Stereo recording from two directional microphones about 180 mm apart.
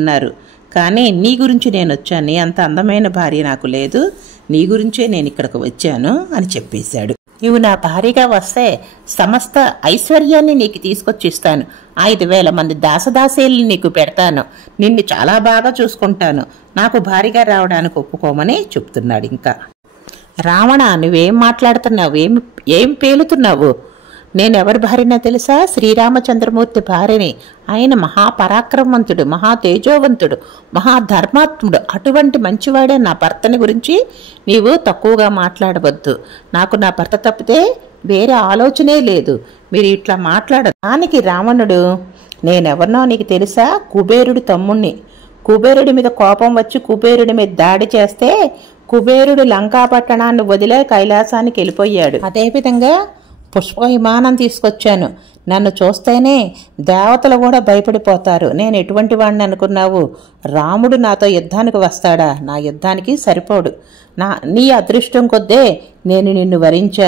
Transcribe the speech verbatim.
అన్నారు. కానీ నీ గురించి నేను వచ్చాను, అంత అందమైన భార్య నాకు లేదు, నీ గురించే నేను ఇక్కడికి వచ్చాను అని చెప్పేశాడు. నువ్వు నా భార్యగా వస్తే సమస్త ఐశ్వర్యాన్ని నీకు తీసుకొచ్చిస్తాను, ఐదు వేల మంది దాసదాసేల్ని నీకు పెడతాను, నిన్ను చాలా బాగా చూసుకుంటాను, నాకు భార్యగా రావడానికి ఒప్పుకోమని చెప్తున్నాడు. ఇంకా రావణ, నువ్వేం మాట్లాడుతున్నావు, ఏం ఏం పేలుతున్నావు? నేను ఎవరి భార్యనో తెలుసా? శ్రీరామచంద్రమూర్తి భార్యని. ఆయన మహాపరాక్రమవంతుడు, మహా తేజోవంతుడు, మహాధర్మాత్ముడు. అటువంటి మంచివాడే నా భర్తని గురించి నీవు తక్కువగా మాట్లాడవద్దు. నాకు నా భర్త తప్పితే వేరే ఆలోచనే లేదు, మీరు ఇట్లా మాట్లాడదు. దానికి రావణుడు, నేనెవరినో నీకు తెలుసా? కుబేరుడి తమ్ముణ్ణి. కుబేరుడి మీద కోపం వచ్చి కుబేరుడి మీద దాడి చేస్తే కుబేరుడు లంకాపట్టణాన్ని వదిలే కైలాసానికి వెళ్ళిపోయాడు. అదేవిధంగా పుష్ప విమానం తీసుకొచ్చాను, నన్ను చూస్తేనే దేవతలు కూడా భయపడిపోతారు. నేను ఎటువంటి వాడిని అనుకున్నావు? రాముడు నాతో యుద్ధానికి వస్తాడా? నా యుద్ధానికి సరిపోడు. నా నీ అదృష్టం కొద్దే నేను నిన్ను వరించాను.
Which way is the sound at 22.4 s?
35° right (ahead or behind).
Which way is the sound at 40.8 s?
15° right (ahead or behind).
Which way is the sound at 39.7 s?
35° right (ahead or behind).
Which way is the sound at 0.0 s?
40° right (ahead or behind).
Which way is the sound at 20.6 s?
40° right (ahead or behind).